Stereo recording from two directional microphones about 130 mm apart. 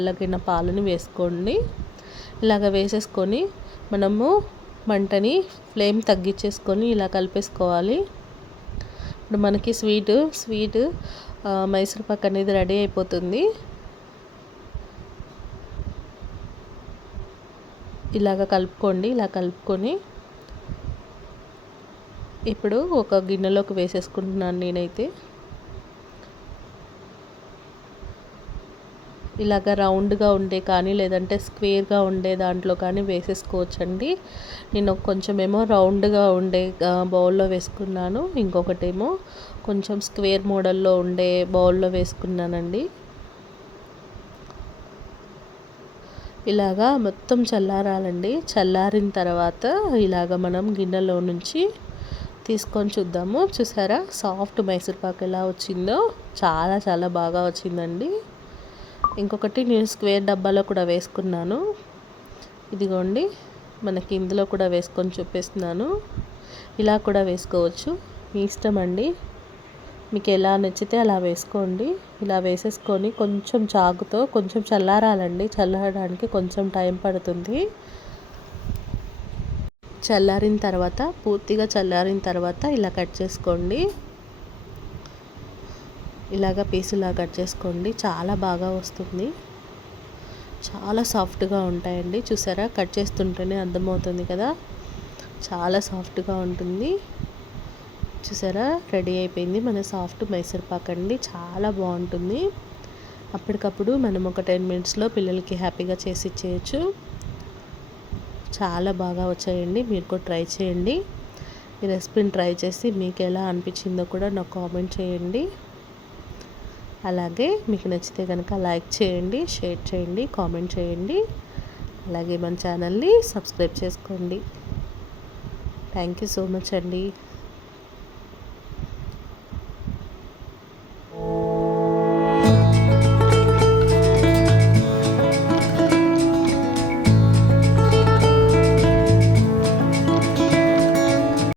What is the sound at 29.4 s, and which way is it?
A woman's voice, centre (ahead or behind).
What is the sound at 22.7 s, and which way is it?
Speech, centre (ahead or behind).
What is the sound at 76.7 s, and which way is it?
A woman's voice, 40° right (ahead or behind).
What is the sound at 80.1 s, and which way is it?
A woman's voice, 20° left (ahead or behind).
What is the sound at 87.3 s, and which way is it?
Speech, 25° right (ahead or behind).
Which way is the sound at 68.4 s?
50° right (ahead or behind).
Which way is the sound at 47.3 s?
Centre (ahead or behind).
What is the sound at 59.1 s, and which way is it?
A woman's voice, 5° left (ahead or behind).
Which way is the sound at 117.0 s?
10° left (ahead or behind).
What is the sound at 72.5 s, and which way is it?
A woman's voice, 45° right (ahead or behind).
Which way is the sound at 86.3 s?
10° left (ahead or behind).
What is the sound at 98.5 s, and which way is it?
Speech, 10° left (ahead or behind).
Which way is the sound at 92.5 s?
5° left (ahead or behind).